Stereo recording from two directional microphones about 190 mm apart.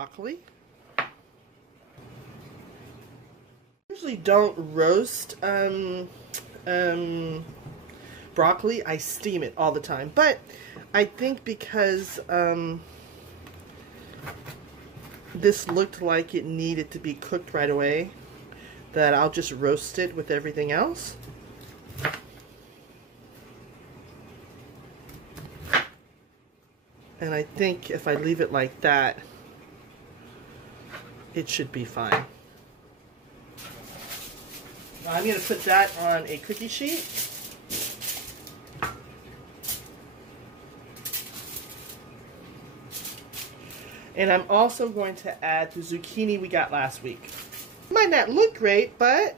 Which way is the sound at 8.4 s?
40° right (ahead or behind).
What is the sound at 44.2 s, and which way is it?
Speech, 45° right (ahead or behind).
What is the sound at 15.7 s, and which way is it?
Speech, 50° right (ahead or behind).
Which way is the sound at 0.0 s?
50° right (ahead or behind).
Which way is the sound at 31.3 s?
50° right (ahead or behind).